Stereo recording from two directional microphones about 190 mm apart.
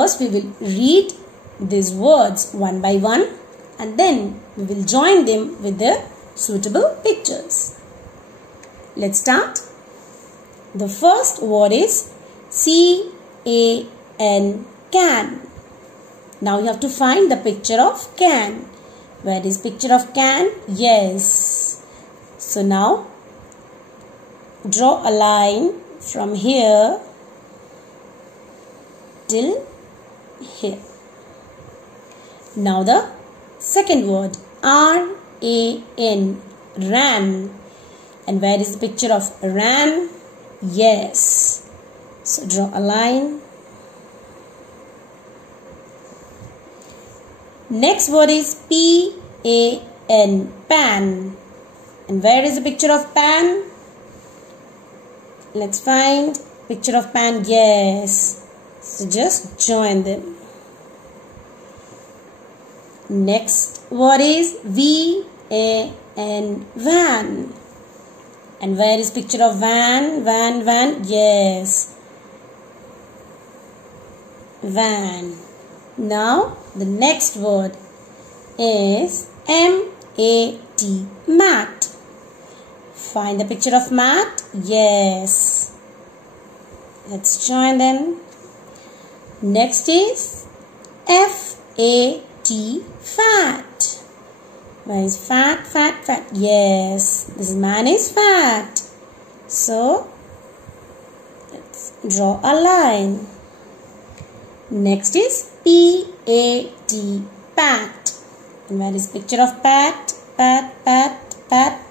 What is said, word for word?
First we will read these words one by one and then we will join them with their suitable pictures. Let's start. The first word is C A N, can. Now you have to find the picture of can. Where is picture of can? Yes. So now draw a line from here till here. Now the second word R A N, ran. And where is the picture of ran? Yes. So draw a line. Next word is P A N, pan. And where is the picture of pan? Let's find picture of pan. Yes. So just join them. Next word is V A N, van. And where is picture of van? Van, van. Yes. Van. Now the next word is M A T, mat. Find the picture of mat. Yes. Let's join them. Next is F A T, fat. Where is fat? Fat, fat. Yes. This man is fat. So let's draw a line. Next is P A T, pat. And where is picture of pat? Pat, pat, pat.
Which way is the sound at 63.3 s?
20° left (ahead or behind).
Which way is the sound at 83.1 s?
30° left (ahead or behind).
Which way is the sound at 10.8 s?
30° left (ahead or behind).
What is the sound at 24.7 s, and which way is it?
A woman's voice, 30° left (ahead or behind).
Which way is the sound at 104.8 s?
20° left (ahead or behind).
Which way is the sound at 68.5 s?
25° left (ahead or behind).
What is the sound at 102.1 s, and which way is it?
A woman's voice, 35° left (ahead or behind).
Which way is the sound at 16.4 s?
30° left (ahead or behind).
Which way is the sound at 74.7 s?
35° left (ahead or behind).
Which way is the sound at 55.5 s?
35° left (ahead or behind).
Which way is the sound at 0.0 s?
20° left (ahead or behind).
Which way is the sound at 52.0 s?
30° left (ahead or behind).